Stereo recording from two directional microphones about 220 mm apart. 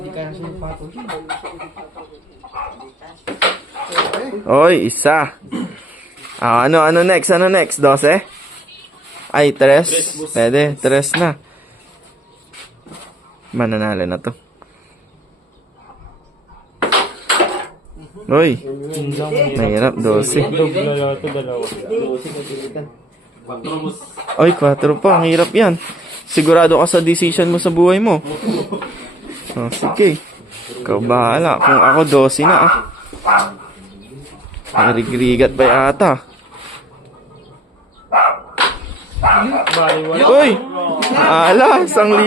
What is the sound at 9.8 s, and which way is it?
Speech, 20° left (ahead or behind).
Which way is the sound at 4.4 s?
5° right (ahead or behind).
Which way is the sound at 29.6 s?
15° right (ahead or behind).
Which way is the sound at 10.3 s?
Centre (ahead or behind).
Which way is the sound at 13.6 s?
10° right (ahead or behind).